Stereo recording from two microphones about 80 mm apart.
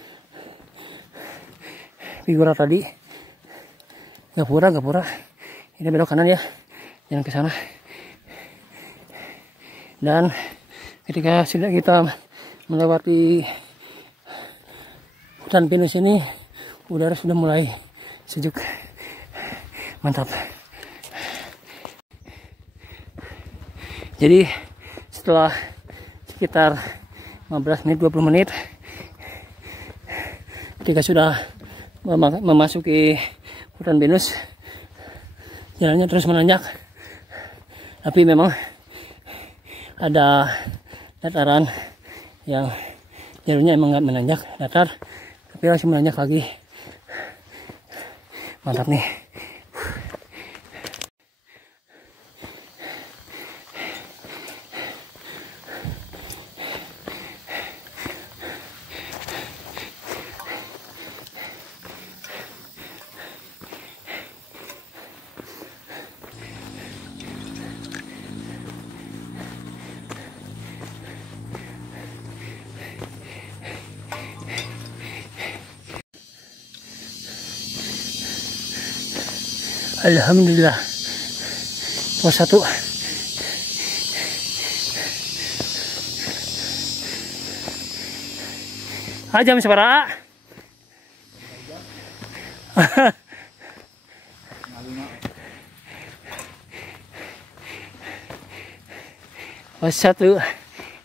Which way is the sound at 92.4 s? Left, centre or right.
Right.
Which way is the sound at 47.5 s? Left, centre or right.
Right.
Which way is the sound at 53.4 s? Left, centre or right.
Right.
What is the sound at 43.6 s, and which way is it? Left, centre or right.
Speech, right.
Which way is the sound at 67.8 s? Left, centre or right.
Centre.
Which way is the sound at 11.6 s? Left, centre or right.
Right.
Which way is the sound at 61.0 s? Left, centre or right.
Right.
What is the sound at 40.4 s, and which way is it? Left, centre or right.
Speech, right.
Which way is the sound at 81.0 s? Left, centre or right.
Right.